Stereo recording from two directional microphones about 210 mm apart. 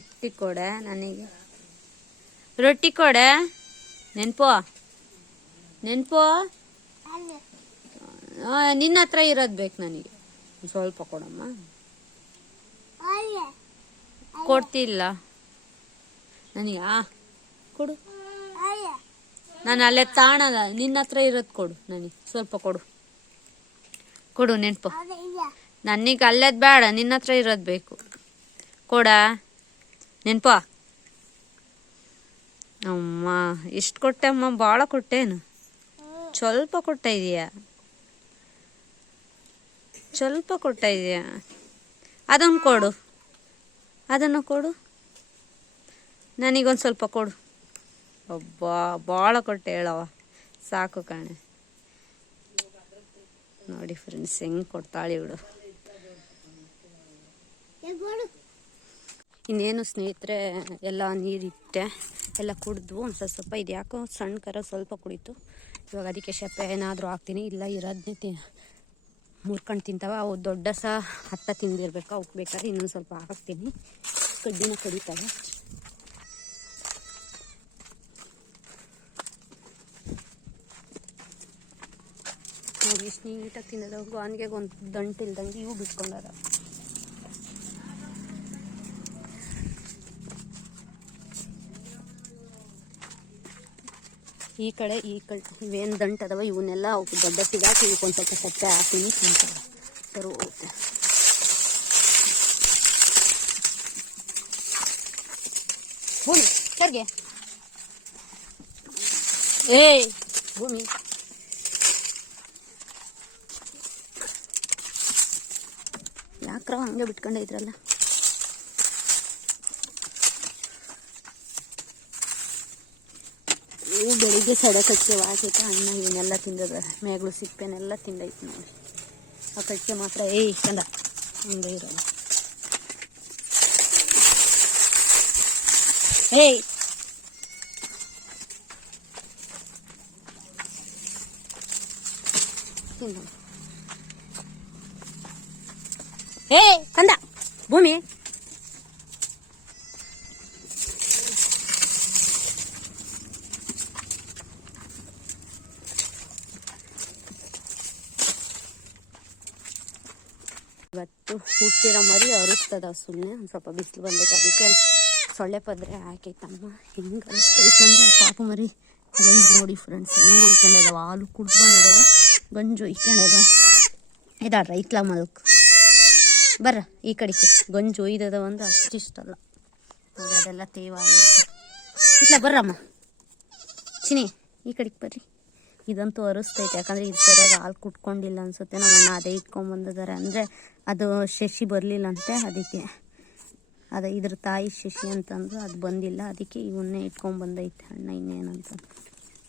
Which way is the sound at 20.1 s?
20° right (ahead or behind).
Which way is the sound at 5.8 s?
20° right (ahead or behind).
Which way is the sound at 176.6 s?
Centre (ahead or behind).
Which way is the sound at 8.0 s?
20° right (ahead or behind).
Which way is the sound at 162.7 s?
20° left (ahead or behind).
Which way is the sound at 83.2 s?
Centre (ahead or behind).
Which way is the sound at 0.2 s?
15° right (ahead or behind).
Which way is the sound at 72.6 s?
40° left (ahead or behind).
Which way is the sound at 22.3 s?
20° right (ahead or behind).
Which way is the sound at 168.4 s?
15° right (ahead or behind).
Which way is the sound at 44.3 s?
Centre (ahead or behind).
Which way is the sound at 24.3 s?
5° right (ahead or behind).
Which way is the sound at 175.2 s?
10° right (ahead or behind).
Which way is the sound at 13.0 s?
25° right (ahead or behind).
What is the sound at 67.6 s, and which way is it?
Speech, 20° right (ahead or behind).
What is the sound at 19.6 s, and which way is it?
Speech, 5° right (ahead or behind).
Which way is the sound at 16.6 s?
25° right (ahead or behind).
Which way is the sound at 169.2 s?
20° left (ahead or behind).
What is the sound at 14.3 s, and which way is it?
Speech, 5° right (ahead or behind).